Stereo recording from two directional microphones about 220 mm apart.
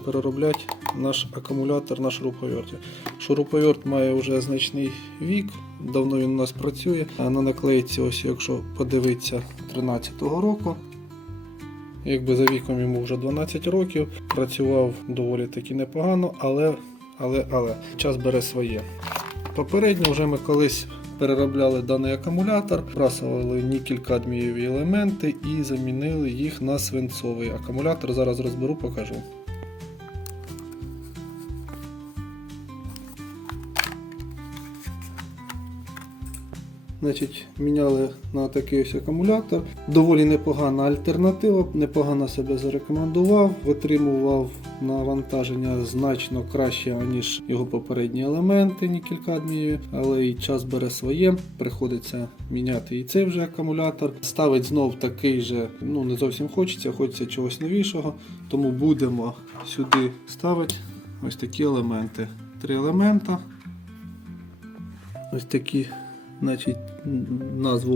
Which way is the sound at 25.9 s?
30° left (ahead or behind).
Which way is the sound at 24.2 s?
Centre (ahead or behind).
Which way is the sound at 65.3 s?
30° left (ahead or behind).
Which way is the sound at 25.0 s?
Centre (ahead or behind).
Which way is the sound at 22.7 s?
30° left (ahead or behind).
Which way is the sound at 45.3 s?
25° left (ahead or behind).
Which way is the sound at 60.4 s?
25° left (ahead or behind).